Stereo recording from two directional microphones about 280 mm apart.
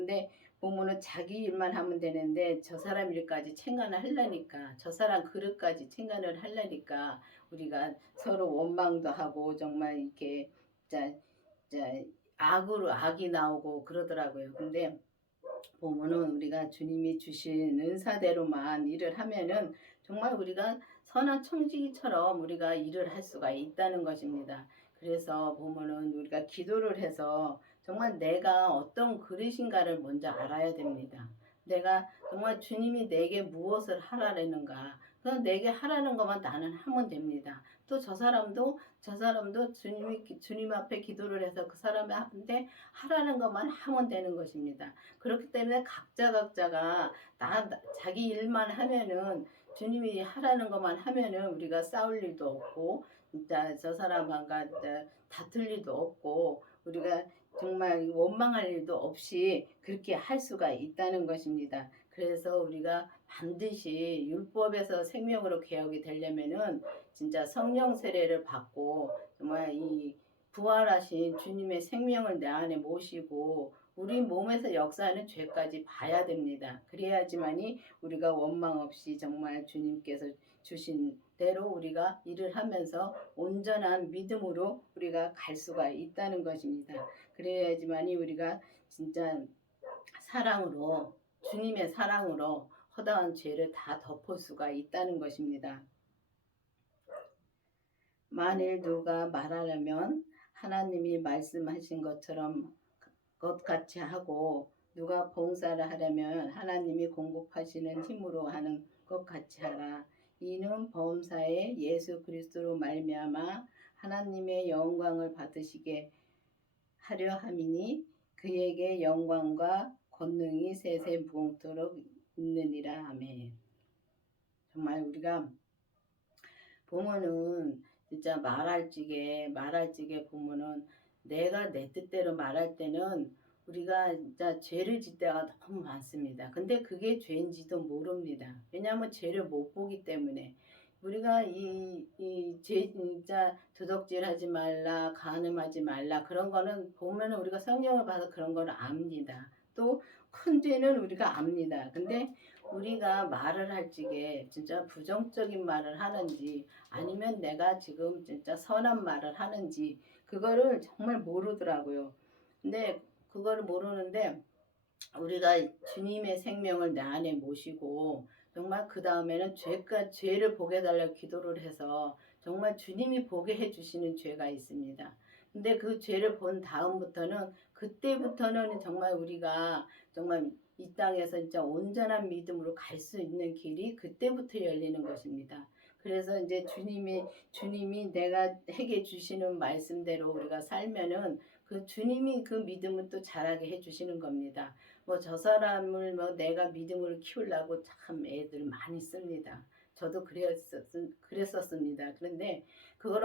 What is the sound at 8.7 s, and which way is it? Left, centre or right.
A woman's voice, centre.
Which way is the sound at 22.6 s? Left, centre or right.
Centre.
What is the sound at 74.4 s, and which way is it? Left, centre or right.
Speech, centre.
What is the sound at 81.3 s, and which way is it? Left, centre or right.
Speech, centre.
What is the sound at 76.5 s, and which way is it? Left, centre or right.
Speech, centre.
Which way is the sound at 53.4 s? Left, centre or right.
Centre.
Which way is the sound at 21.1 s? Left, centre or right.
Centre.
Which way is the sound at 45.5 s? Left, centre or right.
Centre.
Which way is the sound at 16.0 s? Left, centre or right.
Centre.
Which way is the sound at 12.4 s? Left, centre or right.
Centre.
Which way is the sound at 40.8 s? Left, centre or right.
Centre.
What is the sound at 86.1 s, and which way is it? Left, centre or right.
Speech, centre.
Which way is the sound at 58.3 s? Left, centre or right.
Centre.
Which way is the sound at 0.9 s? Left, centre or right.
Centre.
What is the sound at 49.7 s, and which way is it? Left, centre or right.
A woman's voice, centre.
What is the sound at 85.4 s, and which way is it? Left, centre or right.
Speech, right.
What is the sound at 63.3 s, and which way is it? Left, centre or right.
Speech, centre.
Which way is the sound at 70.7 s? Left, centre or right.
Centre.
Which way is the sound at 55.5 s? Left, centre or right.
Centre.